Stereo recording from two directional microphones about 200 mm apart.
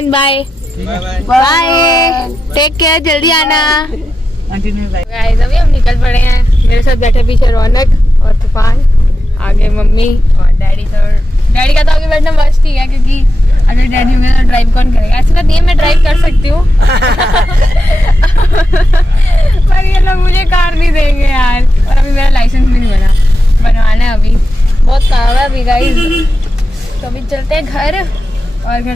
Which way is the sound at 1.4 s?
20° left (ahead or behind).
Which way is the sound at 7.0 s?
35° left (ahead or behind).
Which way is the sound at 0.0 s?
25° left (ahead or behind).